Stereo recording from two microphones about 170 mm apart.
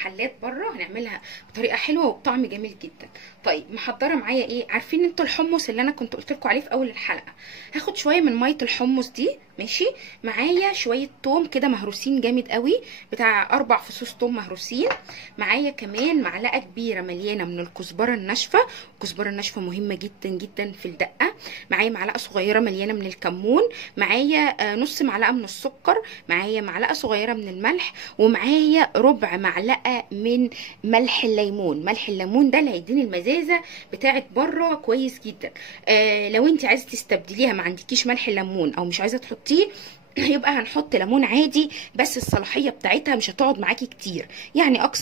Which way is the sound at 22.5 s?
65° right (ahead or behind).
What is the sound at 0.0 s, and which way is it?
Speech, 75° right (ahead or behind).